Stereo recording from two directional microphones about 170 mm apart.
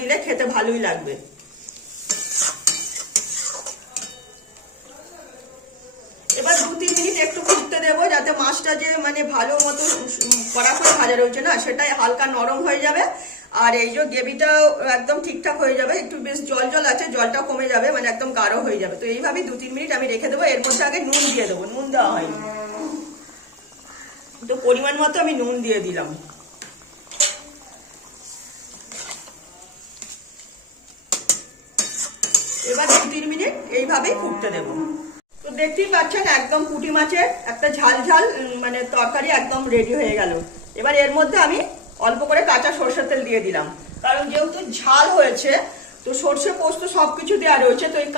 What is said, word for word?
দিলে খেতে ভালোই লাগবে। এবার দু তিন মিনিট একটু ফুটতে দেবো, যাতে মাছটা যে মানে ভালো মতো কড়া করে ভাজা রয়েছে না সেটাই হালকা নরম হয়ে যাবে। আর এই যে গ্রেভিটাও একদম ঠিকঠাক হয়ে যাবে, একটু বেশ জল জল আছে, জলটা কমে যাবে, মানে একদম গাঢ় হয়ে যাবে। তো এইভাবেই দু তিন মিনিট আমি রেখে দেবো। এর মধ্যে আগে নুন দিয়ে দেবো, নুন দেওয়া হয়নি, তো পরিমাণ মতো আমি নুন দিয়ে দিলাম। এবার দু তিন মিনিট এইভাবেই ফুটতে দেবো। তো দেখতেই পাচ্ছেন একদম পুঁটি মাছের একটা ঝাল ঝাল মানে তরকারি একদম রেডি হয়ে গেল। এবার এর মধ্যে আমি অল্প করে কাঁচা সরষের তেল দিয়ে দিলাম, কারণ যেহেতু ঝাল হয়েছে তো সর্ষে পোস্ত সবকিছু দেওয়া রয়েছে, তো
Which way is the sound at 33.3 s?
60° right (ahead or behind).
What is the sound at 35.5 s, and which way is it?
A woman's voice, 50° right (ahead or behind).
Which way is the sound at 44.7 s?
90° right.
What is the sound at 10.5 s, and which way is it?
Speech, 55° right (ahead or behind).